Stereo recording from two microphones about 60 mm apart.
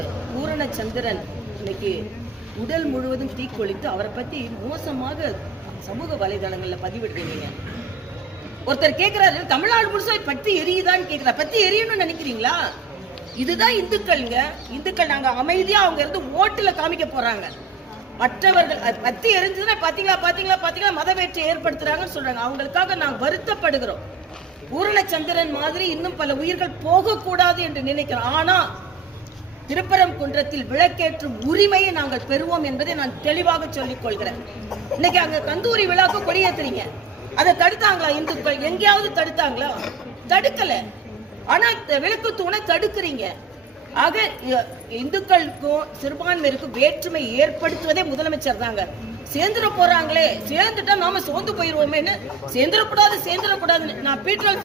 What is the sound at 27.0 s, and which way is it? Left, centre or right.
A woman's voice, right.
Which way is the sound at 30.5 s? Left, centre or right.
Right.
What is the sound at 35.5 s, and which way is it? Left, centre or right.
A woman's voice, right.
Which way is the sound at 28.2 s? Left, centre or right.
Right.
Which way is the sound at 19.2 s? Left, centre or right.
Right.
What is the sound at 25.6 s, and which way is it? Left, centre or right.
A woman's voice, right.